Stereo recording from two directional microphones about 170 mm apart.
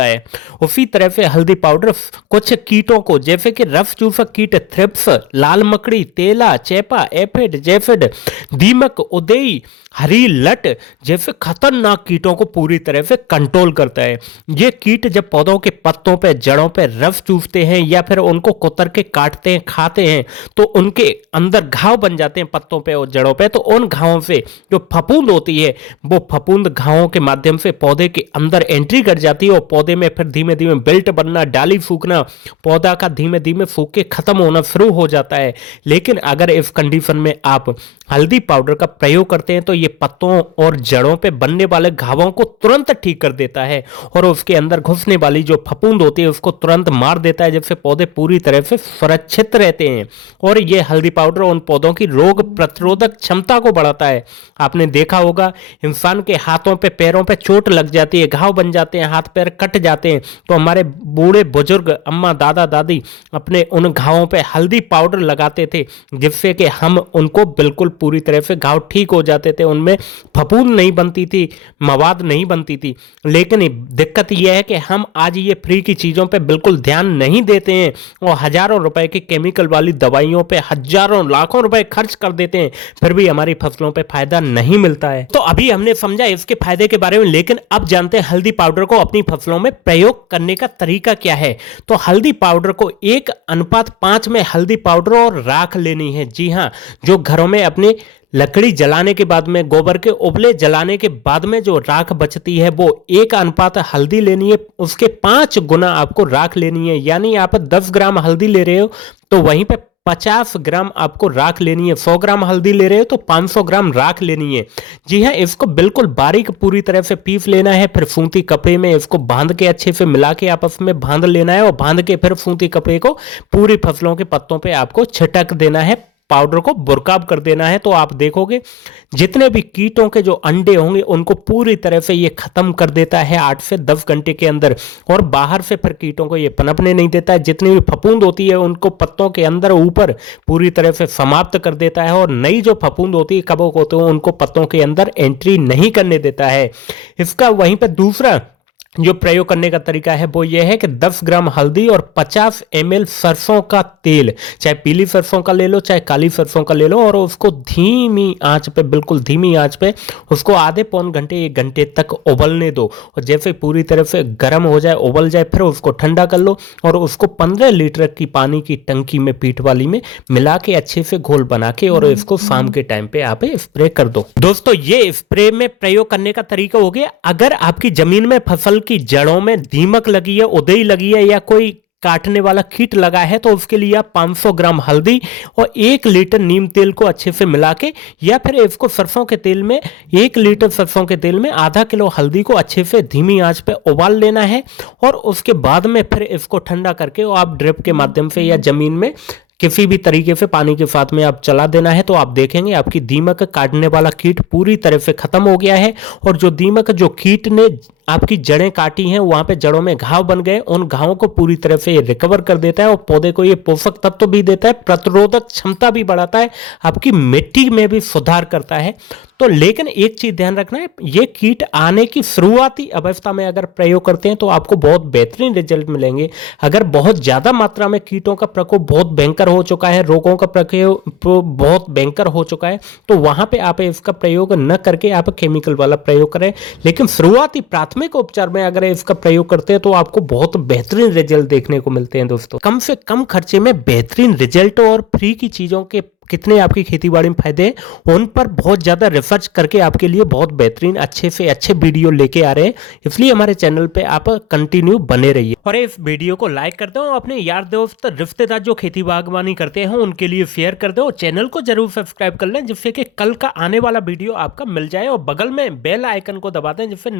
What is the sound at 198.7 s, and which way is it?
Speech, 10° left (ahead or behind).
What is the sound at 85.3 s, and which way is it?
A man's voice, 35° left (ahead or behind).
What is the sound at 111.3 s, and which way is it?
Speech, 30° left (ahead or behind).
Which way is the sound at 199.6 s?
30° left (ahead or behind).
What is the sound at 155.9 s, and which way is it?
Speech, 30° left (ahead or behind).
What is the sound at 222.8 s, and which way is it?
Speech, 30° left (ahead or behind).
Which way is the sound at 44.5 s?
40° left (ahead or behind).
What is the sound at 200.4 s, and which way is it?
Speech, 35° left (ahead or behind).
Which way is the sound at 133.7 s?
30° left (ahead or behind).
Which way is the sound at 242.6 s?
40° left (ahead or behind).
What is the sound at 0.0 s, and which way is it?
Speech, 45° left (ahead or behind).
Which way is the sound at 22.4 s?
40° left (ahead or behind).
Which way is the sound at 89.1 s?
30° left (ahead or behind).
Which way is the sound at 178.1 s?
45° left (ahead or behind).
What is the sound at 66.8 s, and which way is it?
A man's voice, 30° left (ahead or behind).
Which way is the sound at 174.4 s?
45° left (ahead or behind).